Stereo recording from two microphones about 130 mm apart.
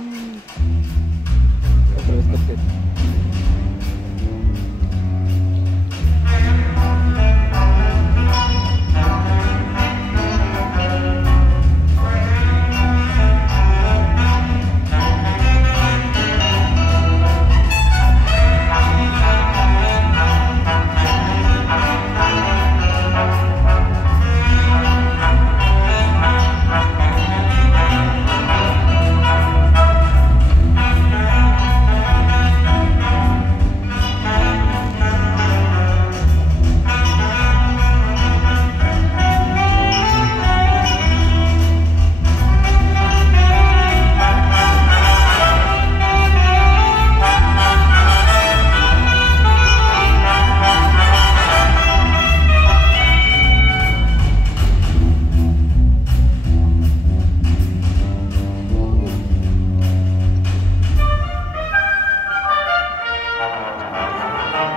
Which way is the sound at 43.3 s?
15° left (ahead or behind).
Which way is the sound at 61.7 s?
10° left (ahead or behind).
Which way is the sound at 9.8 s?
15° left (ahead or behind).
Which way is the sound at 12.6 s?
15° left (ahead or behind).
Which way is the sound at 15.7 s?
15° left (ahead or behind).